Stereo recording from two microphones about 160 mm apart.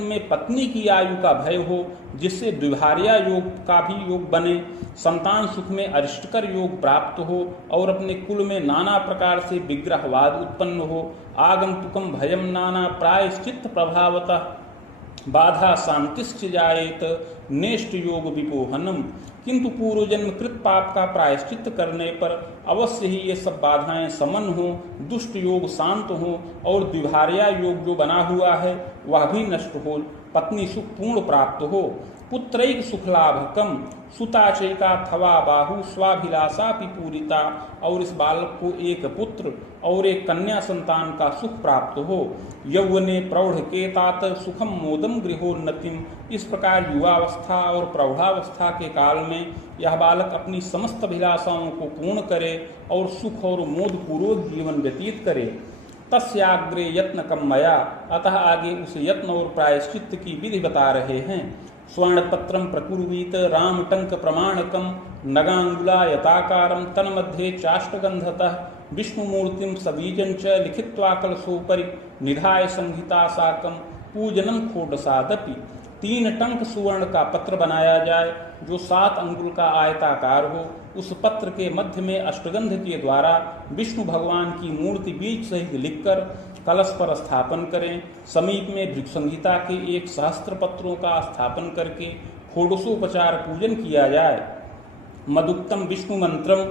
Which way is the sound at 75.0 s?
45° left (ahead or behind).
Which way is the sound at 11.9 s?
40° left (ahead or behind).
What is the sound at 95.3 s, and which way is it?
A man's voice, 40° left (ahead or behind).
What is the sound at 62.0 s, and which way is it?
A man's voice, 45° left (ahead or behind).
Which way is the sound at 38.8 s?
45° left (ahead or behind).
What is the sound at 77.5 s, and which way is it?
A man's voice, 50° left (ahead or behind).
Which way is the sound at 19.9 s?
45° left (ahead or behind).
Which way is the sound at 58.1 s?
45° left (ahead or behind).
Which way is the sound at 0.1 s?
40° left (ahead or behind).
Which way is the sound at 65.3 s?
50° left (ahead or behind).